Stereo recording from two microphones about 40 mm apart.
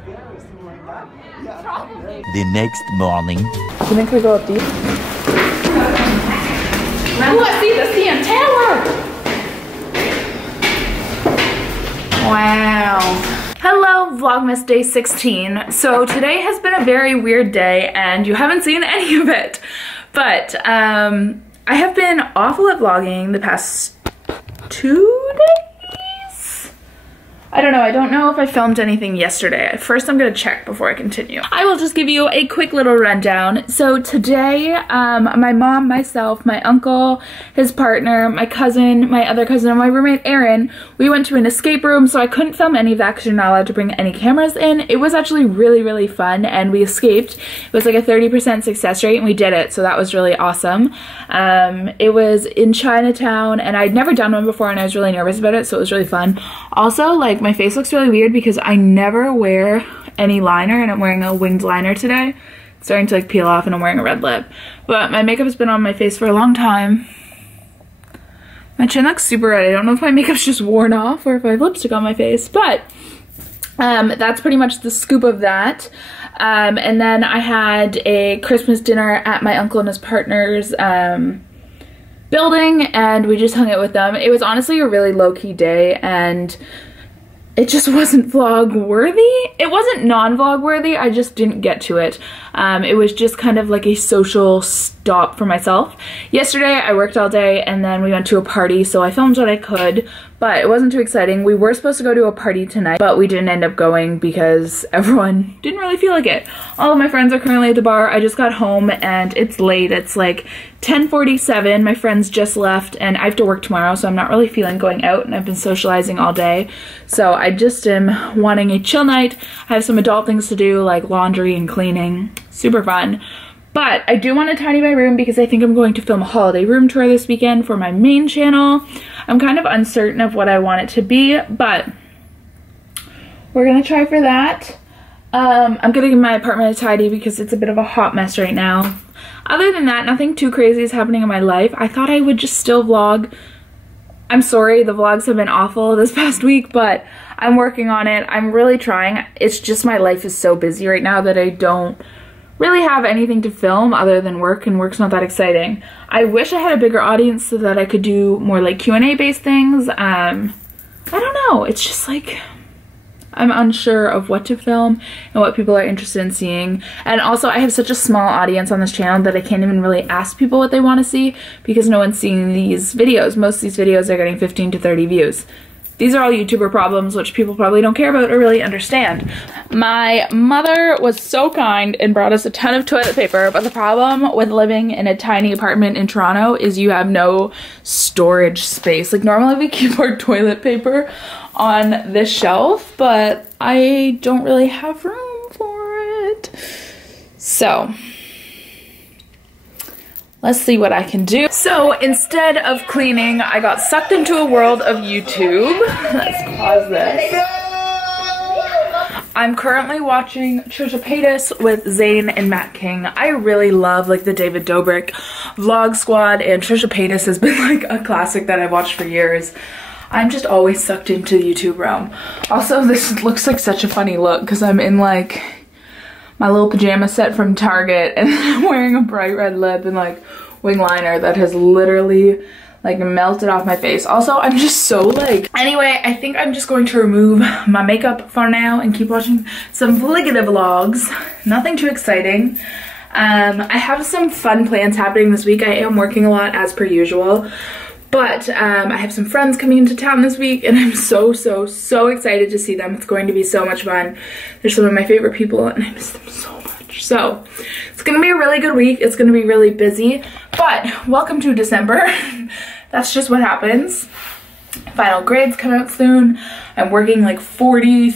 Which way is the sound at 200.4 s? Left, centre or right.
Centre.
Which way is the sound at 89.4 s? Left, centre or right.
Centre.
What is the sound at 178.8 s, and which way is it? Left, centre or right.
Speech, centre.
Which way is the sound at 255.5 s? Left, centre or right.
Centre.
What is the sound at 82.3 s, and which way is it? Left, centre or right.
Speech, centre.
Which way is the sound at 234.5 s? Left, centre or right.
Centre.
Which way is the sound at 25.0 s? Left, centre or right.
Centre.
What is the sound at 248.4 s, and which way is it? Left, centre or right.
Speech, centre.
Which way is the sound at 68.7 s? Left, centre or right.
Centre.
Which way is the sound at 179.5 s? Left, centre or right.
Right.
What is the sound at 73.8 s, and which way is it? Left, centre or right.
Speech, centre.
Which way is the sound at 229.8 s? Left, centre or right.
Right.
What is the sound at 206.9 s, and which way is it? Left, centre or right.
Speech, left.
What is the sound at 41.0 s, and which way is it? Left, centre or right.
Speech, centre.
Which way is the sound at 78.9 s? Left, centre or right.
Centre.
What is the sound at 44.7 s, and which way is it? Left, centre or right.
Speech, centre.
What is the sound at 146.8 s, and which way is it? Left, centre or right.
A woman's voice, centre.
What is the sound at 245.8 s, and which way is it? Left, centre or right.
Speech, centre.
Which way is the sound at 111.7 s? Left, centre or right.
Centre.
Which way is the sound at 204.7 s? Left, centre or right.
Centre.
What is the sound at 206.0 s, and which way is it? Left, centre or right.
Speech, centre.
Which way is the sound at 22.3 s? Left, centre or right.
Centre.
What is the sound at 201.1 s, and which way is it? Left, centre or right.
Speech, centre.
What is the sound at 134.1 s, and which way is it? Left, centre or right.
A woman's voice, centre.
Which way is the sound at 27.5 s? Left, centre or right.
Centre.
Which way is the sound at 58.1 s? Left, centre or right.
Right.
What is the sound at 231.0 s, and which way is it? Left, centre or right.
A woman's voice, centre.